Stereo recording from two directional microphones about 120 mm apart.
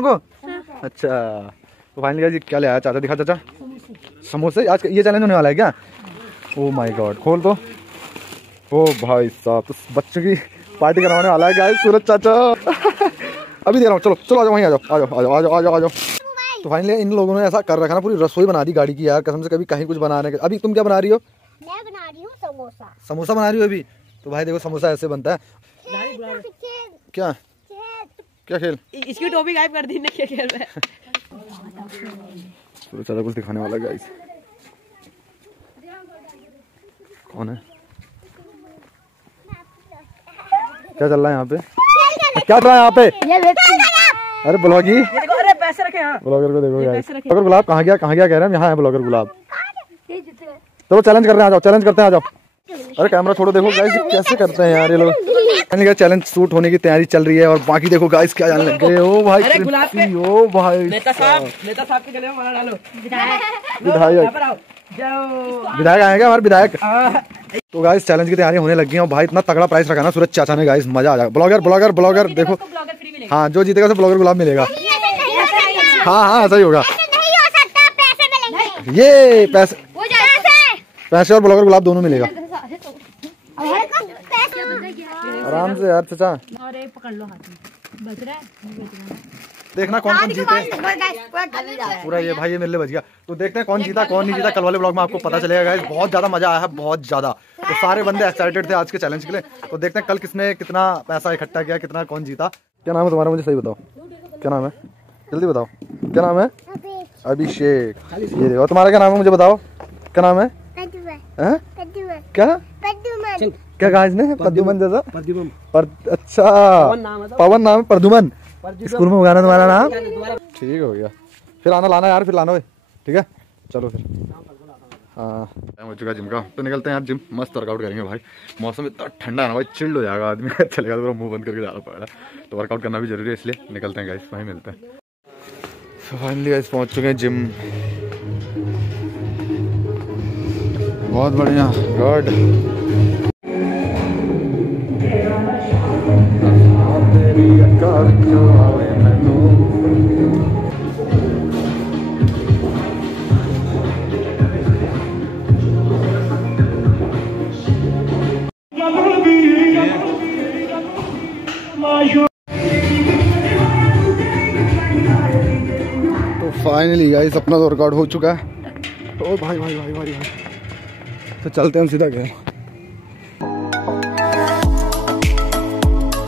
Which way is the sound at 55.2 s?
30° right (ahead or behind).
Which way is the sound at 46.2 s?
10° right (ahead or behind).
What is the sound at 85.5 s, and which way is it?
Speech, 15° right (ahead or behind).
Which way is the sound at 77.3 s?
15° left (ahead or behind).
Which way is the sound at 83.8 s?
20° left (ahead or behind).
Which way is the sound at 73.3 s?
5° right (ahead or behind).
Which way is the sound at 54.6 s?
5° left (ahead or behind).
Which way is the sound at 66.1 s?
Centre (ahead or behind).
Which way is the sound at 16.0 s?
90° right.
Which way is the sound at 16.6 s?
15° right (ahead or behind).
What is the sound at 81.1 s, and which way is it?
Speech, 5° right (ahead or behind).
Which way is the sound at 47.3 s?
15° right (ahead or behind).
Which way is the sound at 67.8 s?
15° right (ahead or behind).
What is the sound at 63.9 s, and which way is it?
Speech, 20° right (ahead or behind).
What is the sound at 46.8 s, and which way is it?
Speech, 25° right (ahead or behind).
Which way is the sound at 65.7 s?
Centre (ahead or behind).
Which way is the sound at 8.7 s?
15° right (ahead or behind).